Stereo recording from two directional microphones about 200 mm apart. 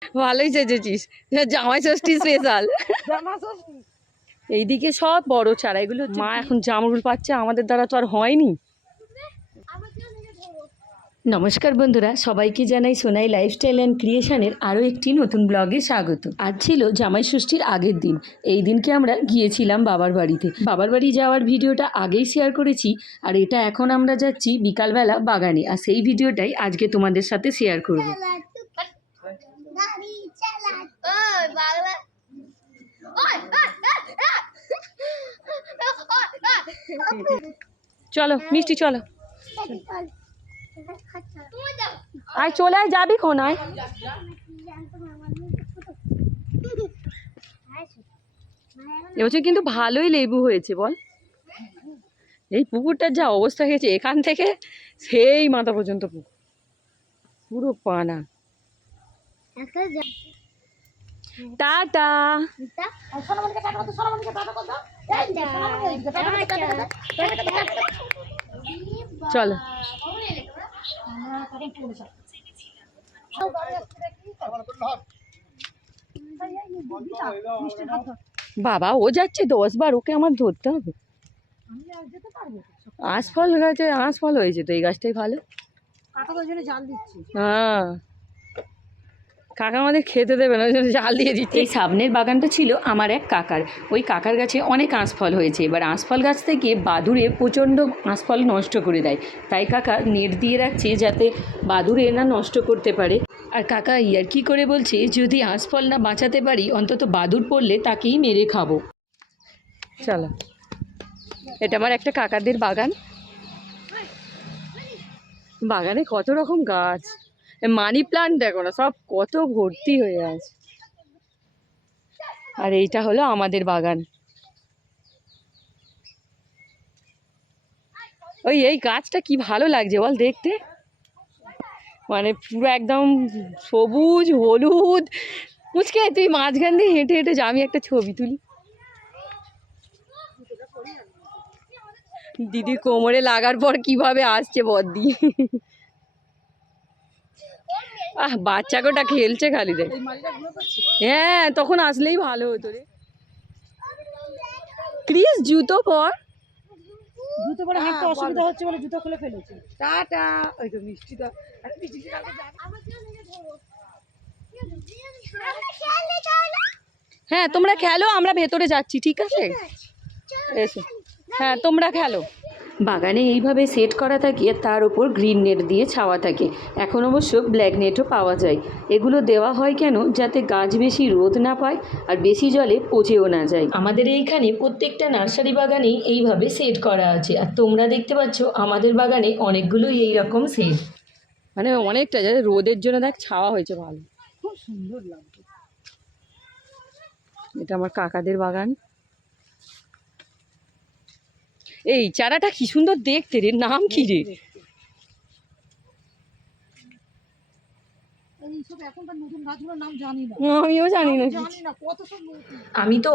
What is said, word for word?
ভালোই সেজেছিস, জামাই ষষ্ঠী স্পেশাল। এইদিকে সব বড় চারা, এগুলো মা এখন জামরুল পাচ্ছে, আমাদের দ্বারা তো আর হয়নি। নমস্কার বন্ধুরা, সবাইকে জানাই সোনাই লাইফস্টাইল অ্যান্ড ক্রিয়েশনের আরও একটি নতুন ব্লগে স্বাগত। আজ ছিল জামাই ষষ্ঠীর আগের দিন। এই দিনকে আমরা গিয়েছিলাম বাবার বাড়িতে। বাবার বাড়ি যাওয়ার ভিডিওটা আগেই শেয়ার করেছি, আর এটা এখন আমরা যাচ্ছি বিকালবেলা বাগানে, আর সেই ভিডিওটাই আজকে তোমাদের সাথে শেয়ার করব। চলো মিষ্টি চলো, আয় চলে আয়, যাবি কোন আয়। এবছর কিন্তু ভালোই লেবু হয়েছে বল। এই পুকুরটার যা অবস্থা হয়েছে, এখান থেকে সেই মাথা পর্যন্ত পুকুর, পুরো পানা। টাটা। চলো বাবা, ও যাচ্ছে দশ বার, ওকে আমার ধরতে হবে। আঁশফল গাছে আঁশফল হয়েছে তো, এই গাছটাই ভালো। হ্যাঁ, কাকা আমাদের খেতে দেবে না, ওই জন্য জাল দিয়ে দিচ্ছে। এই সামনের বাগানটা ছিল আমার এক কাকার। ওই কাকার গাছে অনেক আঁশফল হয়েছে। এবার আঁশফল গাছ থেকে বাদুড়ে প্রচণ্ড আঁশফল নষ্ট করে দেয়, তাই কাকা নেট দিয়ে রাখছে যাতে বাদুড়ে না নষ্ট করতে পারে। আর কাকা ইয়ার কি করে বলছে, যদি আঁশফল না বাঁচাতে পারি অন্তত বাদুড় পড়লে তাকেই মেরে খাবো। চলো, এটা আমার একটা কাকাদের বাগান। বাগানে কত রকম গাছ, মানি প্লান্ট দেখো না, সব কত ভর্তি হয়ে আছে। আর এইটা হলো আমাদের বাগান। ওই এই গাছটা কি ভালো লাগছে বল দেখতে, মানে পুরো একদম সবুজ হলুদ। মুচকে তুই মাঝখান দিয়ে হেঁটে হেঁটে যা, আমি একটা ছবি তুলি। দিদি কোমরে লাগার পর কিভাবে আসছে বদ্দি। আহ, বাচ্চা কোটা খেলছে খালি রে। হ্যাঁ, তখন আসলেই ভালো হতো রে। ক্রিস জুতো পর, জুতো পরে হাঁটতে অসুবিধা হচ্ছে বলে জুতো খুলে ফেলেছে। টাটা। ওই তো মিষ্টিটা, আরে মিষ্টি কালকে যাবে। হ্যাঁ তোমরা খেলো, আমরা ভেতরে যাচ্ছি, ঠিক আছে এসো। হ্যাঁ তোমরা খেলো। বাগানে এইভাবে সেট করা থাকে, তার উপর গ্রিন নেট দিয়ে ছাওয়া থাকে। এখন অবশ্য ব্ল্যাক নেটও পাওয়া যায়। এগুলো দেওয়া হয় কেন, যাতে গাছ বেশি রোদ না পায় আর বেশি জলে পচেও না যায়। আমাদের এইখানে প্রত্যেকটা নার্সারি বাগানেই এইভাবে সেট করা আছে, আর তোমরা দেখতে পাচ্ছ আমাদের বাগানে অনেকগুলোই এইরকম সেট। মানে অনেকটা যাতে রোদের জন্য দেখ ছাওয়া হয়েছে, ভালো, খুব সুন্দর লাগছে। এটা আমার কাকাদের বাগান। এই চারাটা কি সুন্দর দেখতে রে, নাম কি রে? আমিও জানি না। আমি তো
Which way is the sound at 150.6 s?
40° left (ahead or behind).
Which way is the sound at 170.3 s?
50° left (ahead or behind).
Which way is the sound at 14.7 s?
15° left (ahead or behind).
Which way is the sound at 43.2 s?
5° right (ahead or behind).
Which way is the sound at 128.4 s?
10° right (ahead or behind).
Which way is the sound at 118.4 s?
5° right (ahead or behind).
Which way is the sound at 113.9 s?
45° right (ahead or behind).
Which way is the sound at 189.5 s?
20° left (ahead or behind).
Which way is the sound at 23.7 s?
20° left (ahead or behind).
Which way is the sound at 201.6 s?
10° right (ahead or behind).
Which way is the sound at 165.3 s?
5° left (ahead or behind).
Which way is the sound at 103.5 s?
40° left (ahead or behind).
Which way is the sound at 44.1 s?
20° right (ahead or behind).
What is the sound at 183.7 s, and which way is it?
A woman's voice, 20° left (ahead or behind).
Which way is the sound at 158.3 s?
35° right (ahead or behind).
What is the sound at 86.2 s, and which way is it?
A woman's voice, 55° right (ahead or behind).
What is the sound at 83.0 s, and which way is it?
Speech, 10° left (ahead or behind).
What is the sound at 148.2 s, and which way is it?
A woman's voice, 5° left (ahead or behind).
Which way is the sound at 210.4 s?
10° right (ahead or behind).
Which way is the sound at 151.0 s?
5° right (ahead or behind).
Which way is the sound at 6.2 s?
5° left (ahead or behind).